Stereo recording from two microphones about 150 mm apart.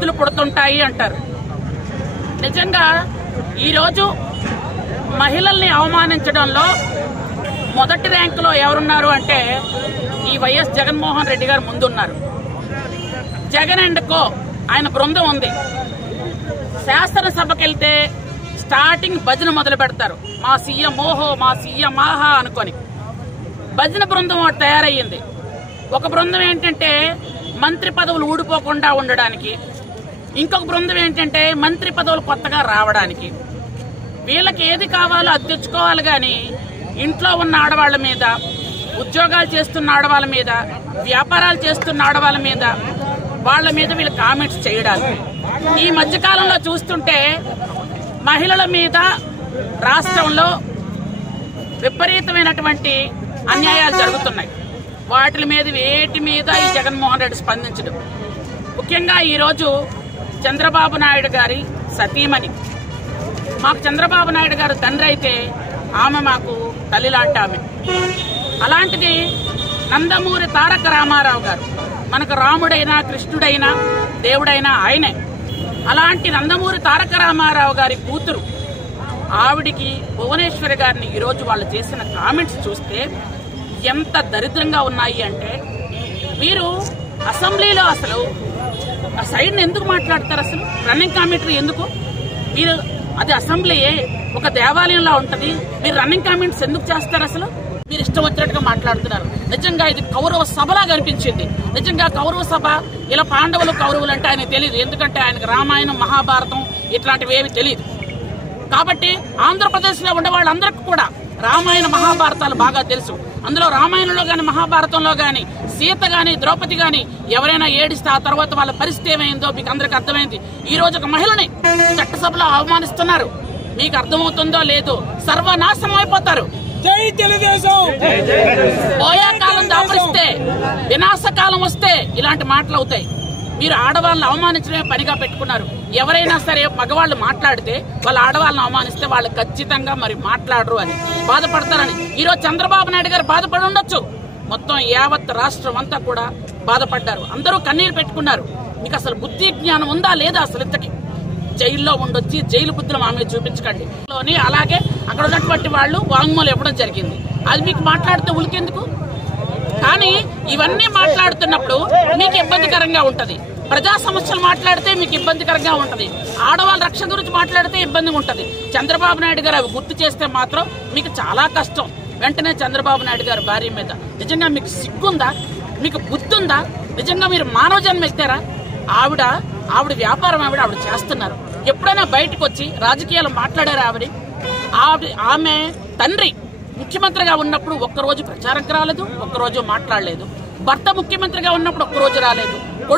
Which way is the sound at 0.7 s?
10° left (ahead or behind).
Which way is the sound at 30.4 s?
10° left (ahead or behind).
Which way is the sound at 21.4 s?
15° left (ahead or behind).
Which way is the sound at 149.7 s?
5° left (ahead or behind).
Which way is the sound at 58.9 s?
15° left (ahead or behind).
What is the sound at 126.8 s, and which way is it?
Speech, 55° right (ahead or behind).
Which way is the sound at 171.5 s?
5° left (ahead or behind).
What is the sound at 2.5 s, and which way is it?
Speech, 15° left (ahead or behind).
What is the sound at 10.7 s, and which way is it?
Speech, 15° left (ahead or behind).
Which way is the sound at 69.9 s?
15° left (ahead or behind).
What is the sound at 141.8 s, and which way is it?
Speech, 5° left (ahead or behind).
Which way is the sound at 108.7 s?
5° left (ahead or behind).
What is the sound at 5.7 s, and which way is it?
Speech, 15° left (ahead or behind).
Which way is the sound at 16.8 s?
10° left (ahead or behind).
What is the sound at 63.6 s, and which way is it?
Speech, 15° left (ahead or behind).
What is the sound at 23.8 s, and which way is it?
A man's voice, 10° left (ahead or behind).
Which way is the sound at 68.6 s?
10° left (ahead or behind).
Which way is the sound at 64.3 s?
15° left (ahead or behind).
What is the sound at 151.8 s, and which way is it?
Speech, centre (ahead or behind).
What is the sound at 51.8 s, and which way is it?
Speech, 10° left (ahead or behind).